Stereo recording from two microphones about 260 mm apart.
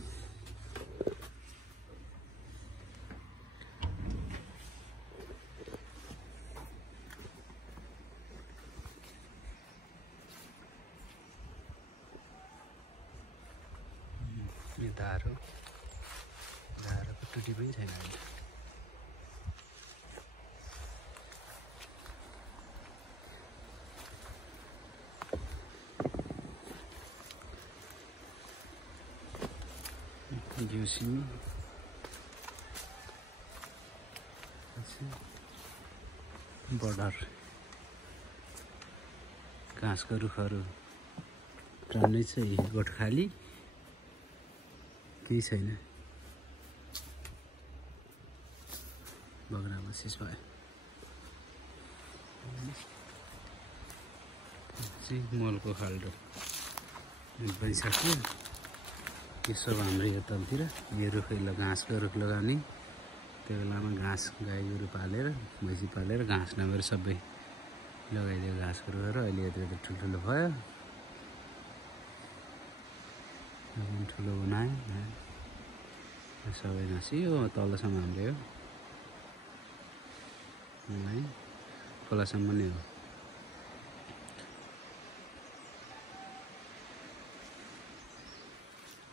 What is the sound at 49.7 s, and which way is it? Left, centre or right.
Speech, left.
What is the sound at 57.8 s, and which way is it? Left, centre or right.
Speech, centre.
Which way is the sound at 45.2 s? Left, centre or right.
Centre.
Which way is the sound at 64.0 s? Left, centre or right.
Centre.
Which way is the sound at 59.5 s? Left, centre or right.
Centre.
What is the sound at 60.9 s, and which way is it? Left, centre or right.
Speech, centre.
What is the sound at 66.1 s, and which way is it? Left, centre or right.
Speech, centre.